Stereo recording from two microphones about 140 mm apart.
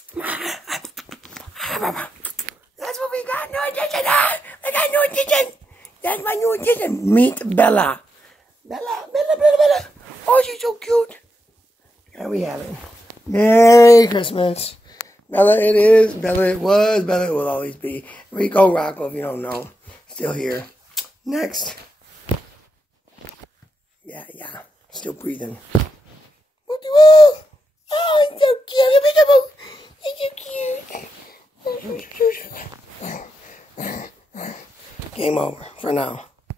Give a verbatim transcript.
That's what we got, new addition. We got new addition. That's my new addition. Meet Bella. Bella, Bella, Bella, Bella. Oh, she's so cute. There we have it. Merry Christmas. Bella it is. Bella it was. Bella it will always be. Rico Rocco, if you don't know. Still here. Next. Yeah, yeah. Still breathing. Oh, it's so cute. It's so cute. Game over for now.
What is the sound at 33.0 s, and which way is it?
Dog, 65° left (ahead or behind).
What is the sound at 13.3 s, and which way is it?
Speech, 15° left (ahead or behind).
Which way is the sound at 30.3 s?
55° left (ahead or behind).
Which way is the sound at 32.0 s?
90° left.